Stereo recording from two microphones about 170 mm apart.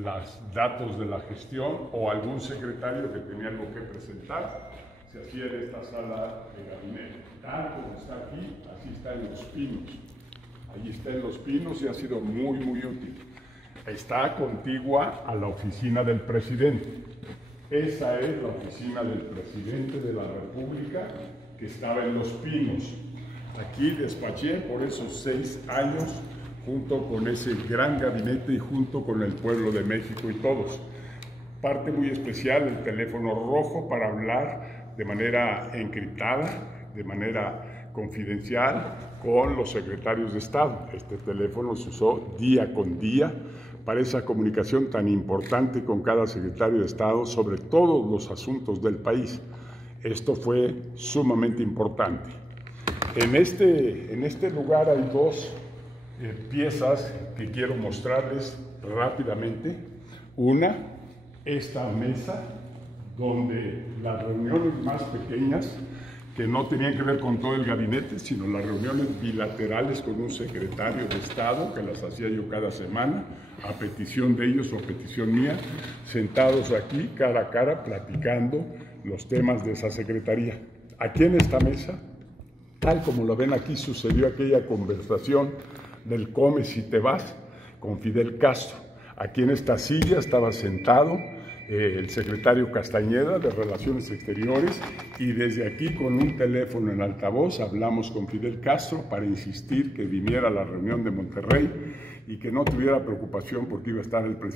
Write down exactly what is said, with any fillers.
los datos de la gestión o algún secretario que tenía algo que presentar. Se hacía en esta sala de gabinete. Tal como está aquí, así está en Los Pinos. Ahí está en Los Pinos y ha sido muy, muy útil. Está contigua a la oficina del presidente. Esa es la oficina del presidente de la República que estaba en Los Pinos. Aquí despaché por esos seis años junto con ese gran gabinete y junto con el pueblo de México y todos. Parte muy especial, el teléfono rojo para hablar de manera encriptada, de manera confidencial con los secretarios de Estado. Este teléfono se usó día con día para esa comunicación tan importante con cada secretario de Estado sobre todos los asuntos del país. Esto fue sumamente importante. En este, en este lugar hay dos eh, piezas que quiero mostrarles rápidamente. Una, esta mesa, donde las reuniones más pequeñas, que no tenían que ver con todo el gabinete, sino las reuniones bilaterales con un secretario de Estado, que las hacía yo cada semana, a petición de ellos o a petición mía, sentados aquí, cara a cara, platicando los temas de esa secretaría. Aquí en esta mesa, tal como lo ven aquí, sucedió aquella conversación del come si te vas con Fidel Castro. Aquí en esta silla estaba sentado eh, el secretario Castañeda de Relaciones Exteriores y desde aquí con un teléfono en altavoz hablamos con Fidel Castro para insistir que viniera a la reunión de Monterrey y que no tuviera preocupación porque iba a estar el presidente.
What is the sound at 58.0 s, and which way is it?
A man's voice, 5° left (ahead or behind).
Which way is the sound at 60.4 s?
45° left (ahead or behind).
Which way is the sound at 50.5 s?
5° left (ahead or behind).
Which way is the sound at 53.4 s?
5° right (ahead or behind).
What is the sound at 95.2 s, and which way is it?
A man's voice, 15° right (ahead or behind).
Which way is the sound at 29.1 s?
Centre (ahead or behind).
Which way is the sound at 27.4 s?
10° left (ahead or behind).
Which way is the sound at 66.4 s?
10° left (ahead or behind).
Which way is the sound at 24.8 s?
30° left (ahead or behind).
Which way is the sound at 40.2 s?
15° right (ahead or behind).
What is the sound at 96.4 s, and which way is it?
A man's voice, centre (ahead or behind).